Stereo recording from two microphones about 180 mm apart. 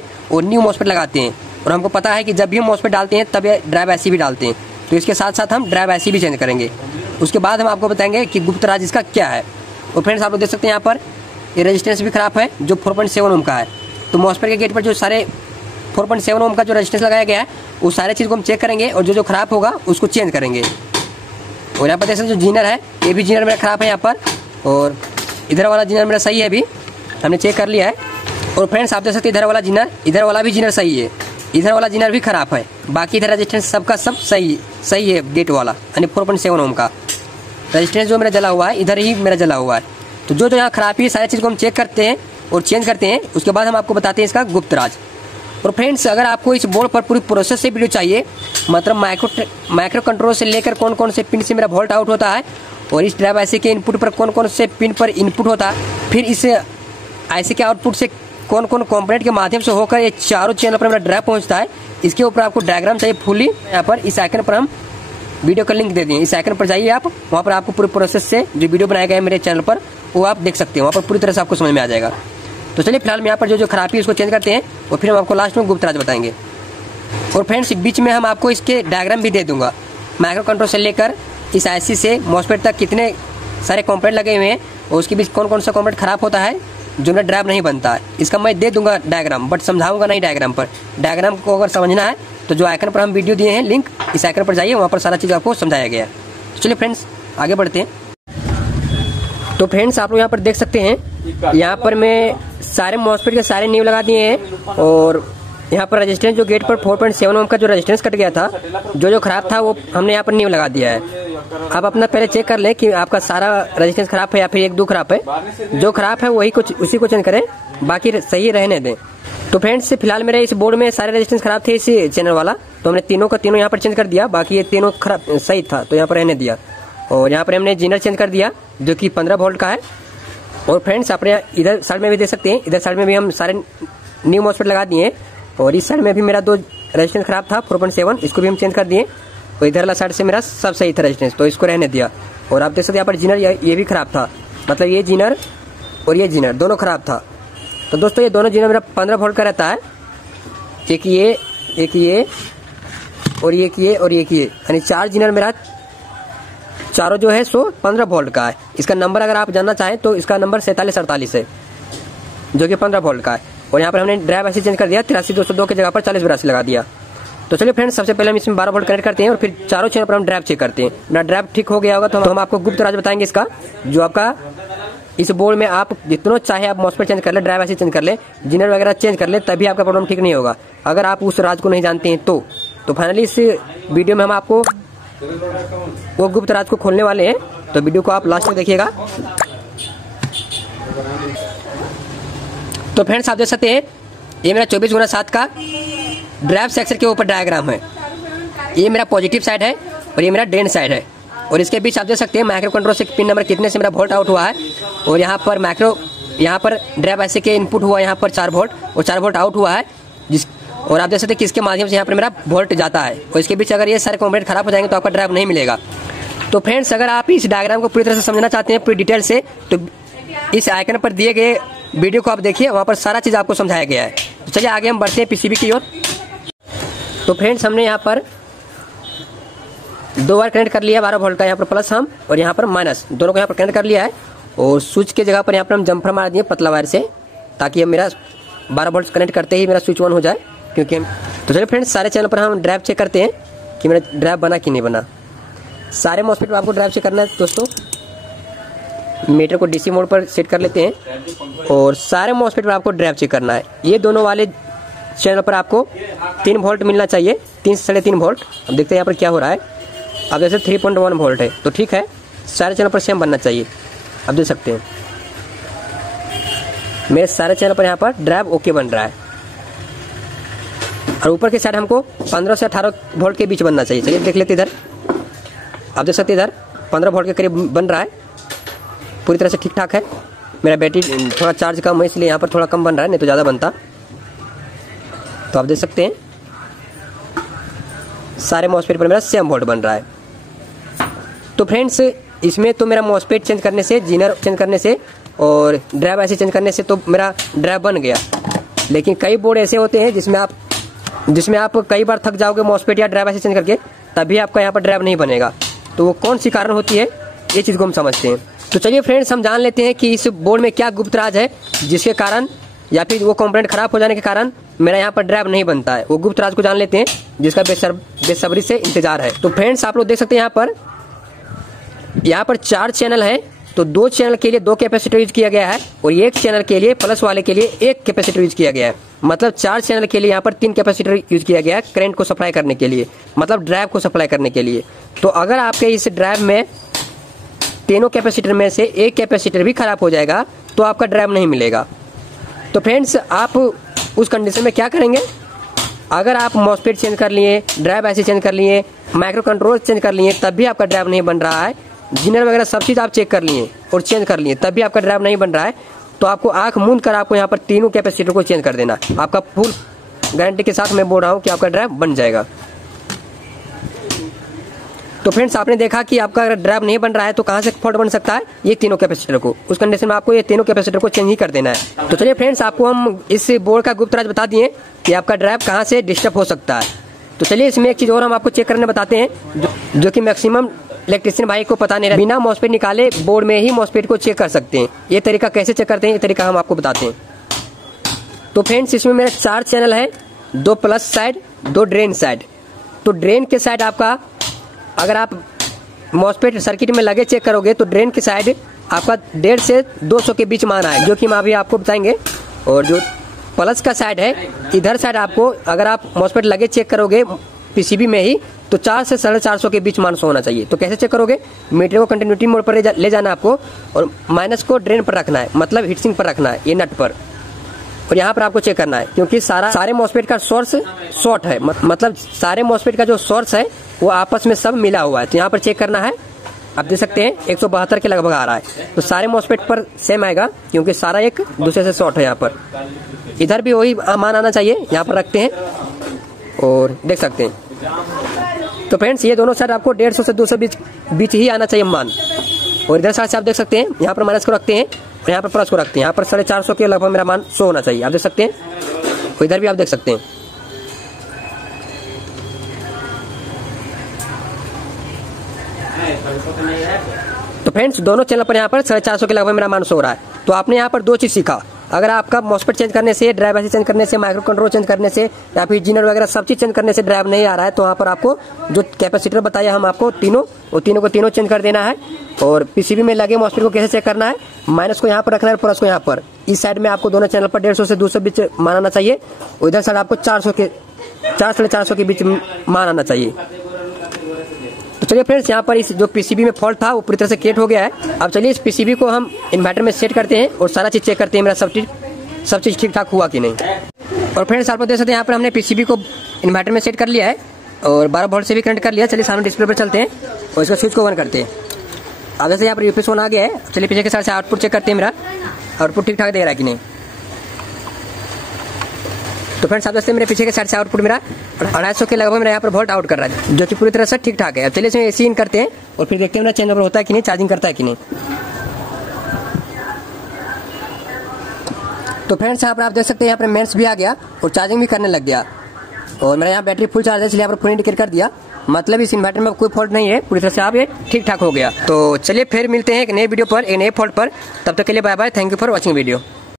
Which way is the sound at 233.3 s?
Centre (ahead or behind).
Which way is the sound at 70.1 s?
5° right (ahead or behind).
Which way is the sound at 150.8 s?
5° left (ahead or behind).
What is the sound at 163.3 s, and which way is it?
Speech, 10° left (ahead or behind).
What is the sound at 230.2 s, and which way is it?
Speech, 5° left (ahead or behind).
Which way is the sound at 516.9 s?
20° left (ahead or behind).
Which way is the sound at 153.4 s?
15° left (ahead or behind).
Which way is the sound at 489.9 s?
5° left (ahead or behind).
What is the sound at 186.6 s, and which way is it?
Speech, 10° left (ahead or behind).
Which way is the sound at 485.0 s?
10° right (ahead or behind).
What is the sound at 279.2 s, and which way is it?
Speech, 5° right (ahead or behind).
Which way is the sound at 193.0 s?
5° left (ahead or behind).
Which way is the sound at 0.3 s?
5° right (ahead or behind).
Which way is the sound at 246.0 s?
15° right (ahead or behind).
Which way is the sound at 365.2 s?
Centre (ahead or behind).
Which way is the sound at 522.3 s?
25° left (ahead or behind).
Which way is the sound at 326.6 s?
5° left (ahead or behind).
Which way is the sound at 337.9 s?
5° left (ahead or behind).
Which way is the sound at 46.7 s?
Centre (ahead or behind).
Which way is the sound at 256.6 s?
5° left (ahead or behind).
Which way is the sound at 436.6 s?
10° left (ahead or behind).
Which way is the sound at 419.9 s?
10° left (ahead or behind).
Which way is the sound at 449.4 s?
5° right (ahead or behind).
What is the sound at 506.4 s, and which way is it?
Speech, 20° left (ahead or behind).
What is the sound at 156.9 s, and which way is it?
Speech, 10° left (ahead or behind).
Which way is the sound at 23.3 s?
Centre (ahead or behind).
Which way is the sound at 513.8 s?
10° left (ahead or behind).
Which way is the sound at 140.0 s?
5° left (ahead or behind).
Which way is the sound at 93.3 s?
10° right (ahead or behind).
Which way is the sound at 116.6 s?
10° left (ahead or behind).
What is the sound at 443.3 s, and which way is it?
Speech, centre (ahead or behind).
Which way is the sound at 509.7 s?
10° left (ahead or behind).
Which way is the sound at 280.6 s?
Centre (ahead or behind).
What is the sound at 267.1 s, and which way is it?
Speech, 10° left (ahead or behind).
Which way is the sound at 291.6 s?
5° right (ahead or behind).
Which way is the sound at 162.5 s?
10° left (ahead or behind).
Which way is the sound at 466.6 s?
10° left (ahead or behind).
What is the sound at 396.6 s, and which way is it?
Speech, centre (ahead or behind).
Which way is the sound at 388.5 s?
5° left (ahead or behind).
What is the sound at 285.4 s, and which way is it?
Speech, 5° right (ahead or behind).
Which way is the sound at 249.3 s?
10° right (ahead or behind).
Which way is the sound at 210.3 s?
Centre (ahead or behind).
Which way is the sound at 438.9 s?
5° left (ahead or behind).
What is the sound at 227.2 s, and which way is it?
Speech, 5° left (ahead or behind).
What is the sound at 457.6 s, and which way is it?
Speech, 10° left (ahead or behind).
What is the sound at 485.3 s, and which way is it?
Speech, 10° left (ahead or behind).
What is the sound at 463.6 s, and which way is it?
Speech, 15° left (ahead or behind).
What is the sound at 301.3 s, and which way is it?
Speech, centre (ahead or behind).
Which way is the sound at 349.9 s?
5° left (ahead or behind).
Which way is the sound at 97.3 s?
10° left (ahead or behind).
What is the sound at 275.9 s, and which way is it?
Speech, 5° right (ahead or behind).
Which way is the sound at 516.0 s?
35° left (ahead or behind).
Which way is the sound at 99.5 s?
5° left (ahead or behind).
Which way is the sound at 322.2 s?
Centre (ahead or behind).